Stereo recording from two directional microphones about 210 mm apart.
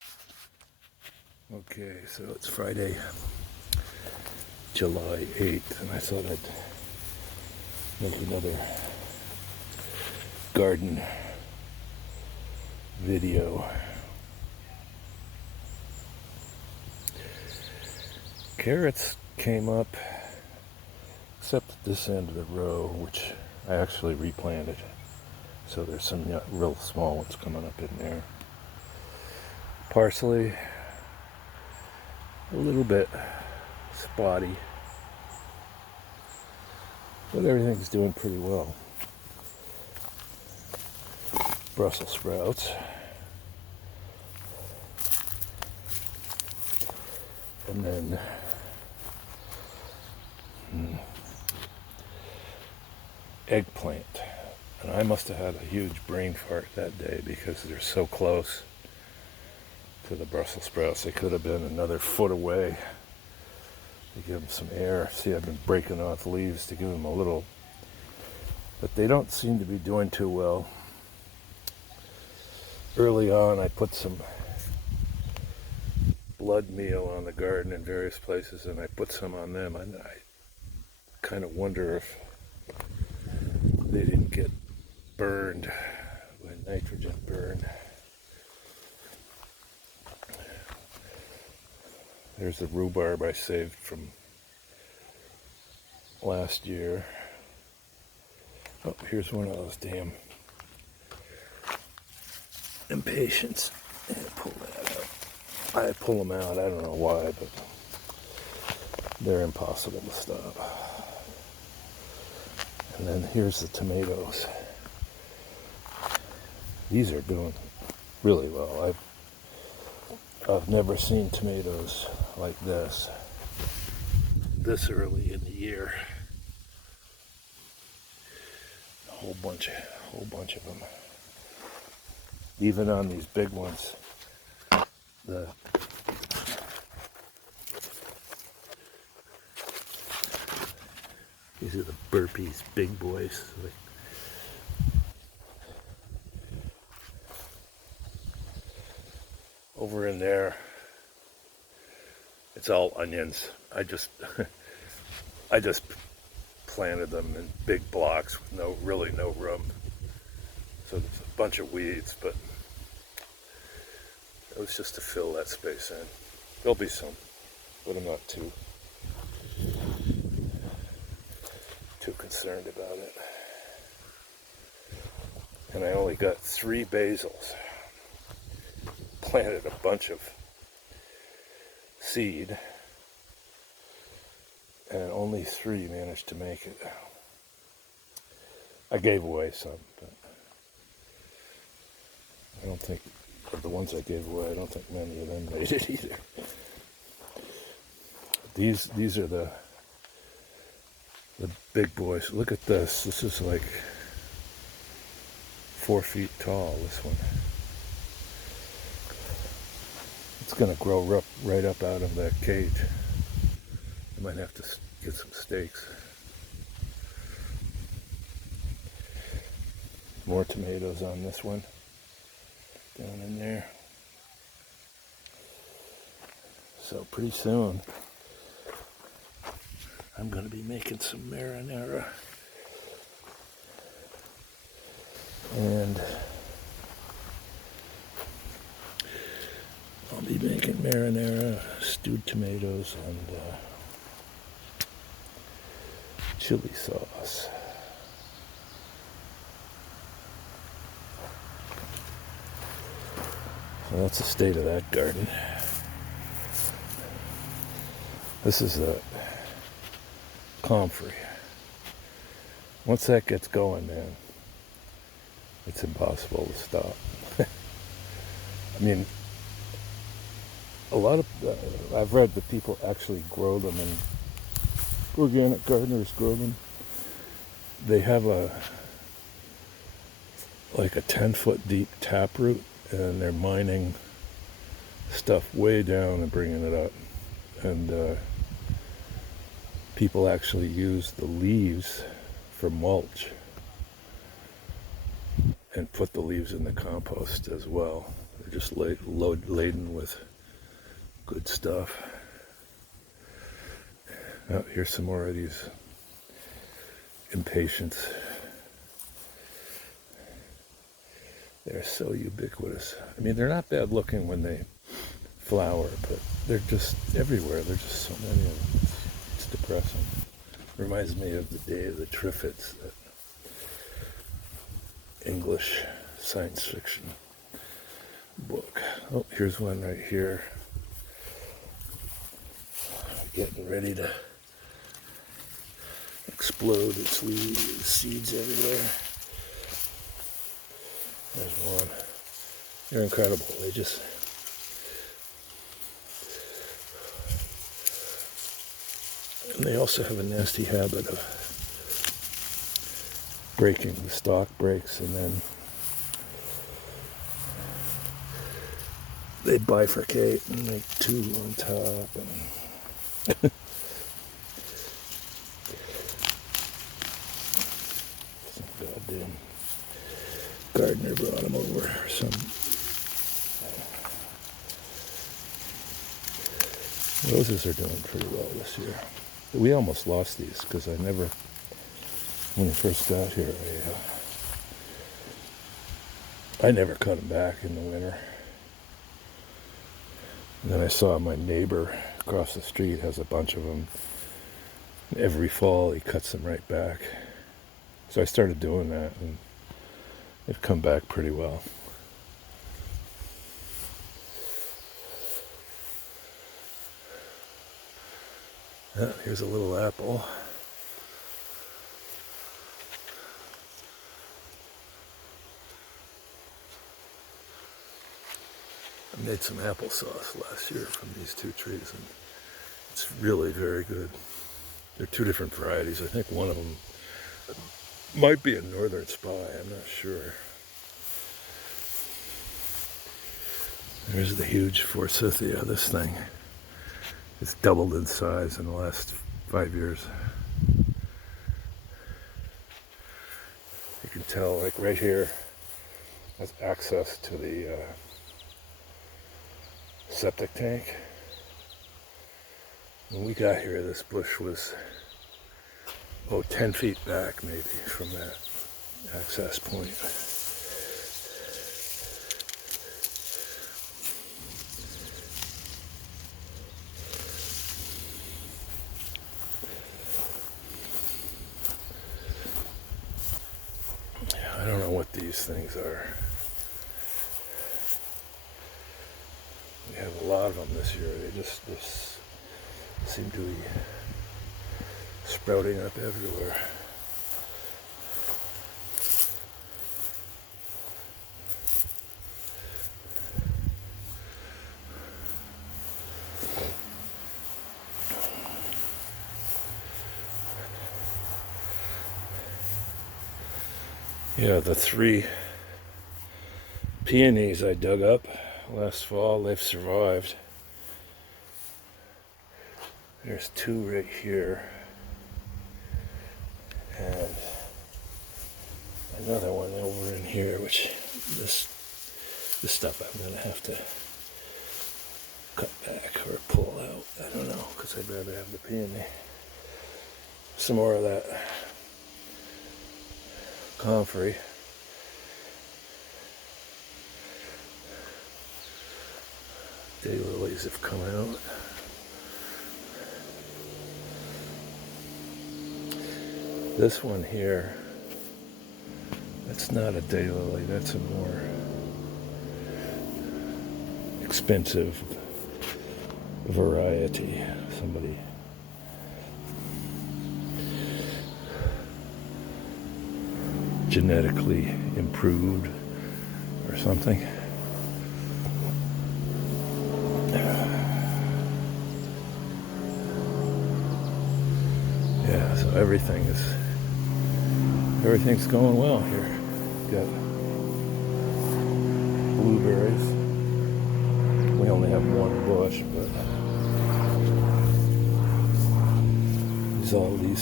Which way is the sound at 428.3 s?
15° right (ahead or behind).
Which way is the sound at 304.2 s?
15° right (ahead or behind).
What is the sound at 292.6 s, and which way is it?
Speech, 30° right (ahead or behind).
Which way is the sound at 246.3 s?
15° right (ahead or behind).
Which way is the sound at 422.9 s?
15° right (ahead or behind).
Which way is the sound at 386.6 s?
20° right (ahead or behind).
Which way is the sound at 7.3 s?
Centre (ahead or behind).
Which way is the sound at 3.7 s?
20° right (ahead or behind).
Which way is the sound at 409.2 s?
15° right (ahead or behind).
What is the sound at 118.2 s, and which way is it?
Speech, 20° right (ahead or behind).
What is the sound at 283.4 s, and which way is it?
Speech, 30° right (ahead or behind).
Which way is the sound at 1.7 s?
15° right (ahead or behind).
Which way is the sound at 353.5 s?
20° right (ahead or behind).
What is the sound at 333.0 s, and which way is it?
Speech, 20° right (ahead or behind).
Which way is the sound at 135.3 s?
15° right (ahead or behind).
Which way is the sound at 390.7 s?
15° right (ahead or behind).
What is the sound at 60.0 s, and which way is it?
Speech, centre (ahead or behind).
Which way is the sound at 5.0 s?
15° right (ahead or behind).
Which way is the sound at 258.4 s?
15° right (ahead or behind).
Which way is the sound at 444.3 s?
15° right (ahead or behind).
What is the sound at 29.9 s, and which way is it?
Speech, 10° right (ahead or behind).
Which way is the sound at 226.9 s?
20° right (ahead or behind).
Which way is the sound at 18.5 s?
10° right (ahead or behind).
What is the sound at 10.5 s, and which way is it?
Speech, 15° right (ahead or behind).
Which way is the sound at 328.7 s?
20° right (ahead or behind).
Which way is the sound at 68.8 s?
15° right (ahead or behind).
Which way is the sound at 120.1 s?
25° right (ahead or behind).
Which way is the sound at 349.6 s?
30° right (ahead or behind).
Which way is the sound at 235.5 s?
15° right (ahead or behind).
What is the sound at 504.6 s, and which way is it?
Speech, 20° right (ahead or behind).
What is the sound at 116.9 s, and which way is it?
Speech, 15° right (ahead or behind).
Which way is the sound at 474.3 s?
25° right (ahead or behind).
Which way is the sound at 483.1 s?
20° right (ahead or behind).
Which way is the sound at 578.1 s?
15° right (ahead or behind).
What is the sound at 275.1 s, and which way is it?
Speech, 25° right (ahead or behind).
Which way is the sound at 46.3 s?
Centre (ahead or behind).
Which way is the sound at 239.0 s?
30° right (ahead or behind).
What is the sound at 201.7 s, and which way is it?
Speech, 15° right (ahead or behind).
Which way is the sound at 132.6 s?
15° right (ahead or behind).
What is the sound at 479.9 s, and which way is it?
Speech, 15° right (ahead or behind).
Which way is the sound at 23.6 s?
15° right (ahead or behind).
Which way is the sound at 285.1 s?
15° right (ahead or behind).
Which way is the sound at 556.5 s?
30° right (ahead or behind).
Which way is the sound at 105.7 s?
10° right (ahead or behind).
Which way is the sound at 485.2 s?
15° right (ahead or behind).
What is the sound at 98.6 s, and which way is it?
Speech, 10° right (ahead or behind).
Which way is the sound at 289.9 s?
20° right (ahead or behind).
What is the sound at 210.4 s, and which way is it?
Speech, 15° right (ahead or behind).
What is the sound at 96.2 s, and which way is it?
Speech, 15° right (ahead or behind).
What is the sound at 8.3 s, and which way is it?
Speech, 30° right (ahead or behind).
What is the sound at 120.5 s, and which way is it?
Speech, 20° right (ahead or behind).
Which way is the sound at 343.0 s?
25° right (ahead or behind).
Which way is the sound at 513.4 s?
10° right (ahead or behind).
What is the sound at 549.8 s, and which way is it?
Speech, 5° right (ahead or behind).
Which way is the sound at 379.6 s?
20° right (ahead or behind).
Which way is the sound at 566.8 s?
5° right (ahead or behind).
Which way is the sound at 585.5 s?
25° right (ahead or behind).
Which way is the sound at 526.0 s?
30° right (ahead or behind).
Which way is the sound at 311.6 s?
15° right (ahead or behind).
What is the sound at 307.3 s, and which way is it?
Speech, 15° right (ahead or behind).